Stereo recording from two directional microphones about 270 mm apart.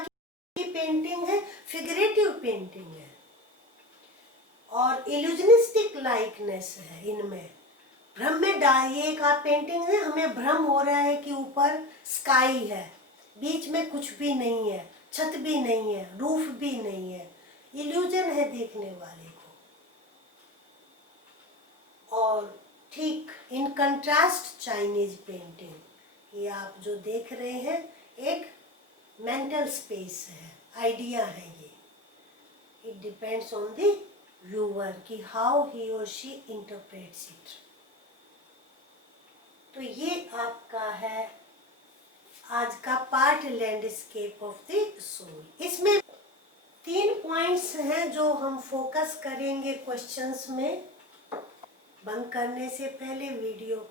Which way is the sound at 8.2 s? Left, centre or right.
Centre.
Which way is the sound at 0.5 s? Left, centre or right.
Centre.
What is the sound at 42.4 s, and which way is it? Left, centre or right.
A woman's voice, centre.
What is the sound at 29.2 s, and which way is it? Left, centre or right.
A woman's voice, centre.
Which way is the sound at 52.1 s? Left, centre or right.
Centre.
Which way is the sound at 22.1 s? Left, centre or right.
Right.